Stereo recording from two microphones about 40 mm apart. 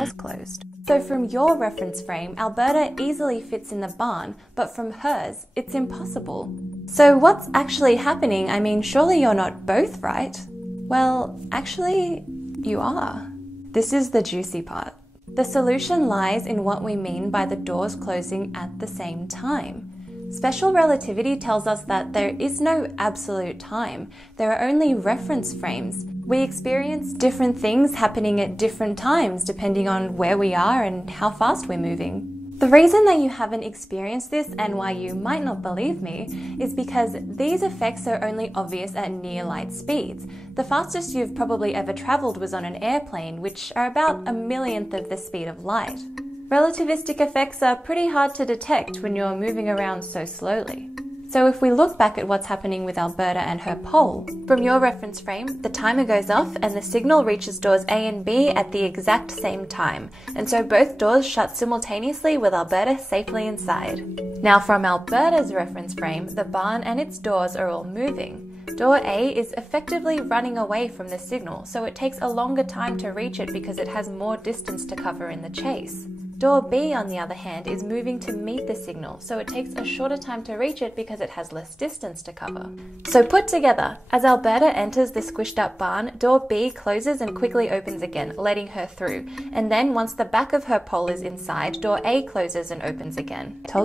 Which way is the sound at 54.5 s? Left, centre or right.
Centre.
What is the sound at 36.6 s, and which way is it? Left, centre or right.
A woman's voice, centre.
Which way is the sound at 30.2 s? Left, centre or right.
Centre.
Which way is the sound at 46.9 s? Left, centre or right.
Left.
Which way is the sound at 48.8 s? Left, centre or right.
Centre.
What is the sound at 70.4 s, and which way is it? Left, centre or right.
Speech, centre.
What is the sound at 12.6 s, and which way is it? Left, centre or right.
Speech, centre.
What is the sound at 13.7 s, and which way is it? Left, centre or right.
A woman's voice, centre.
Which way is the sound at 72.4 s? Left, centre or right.
Centre.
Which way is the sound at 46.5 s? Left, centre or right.
Left.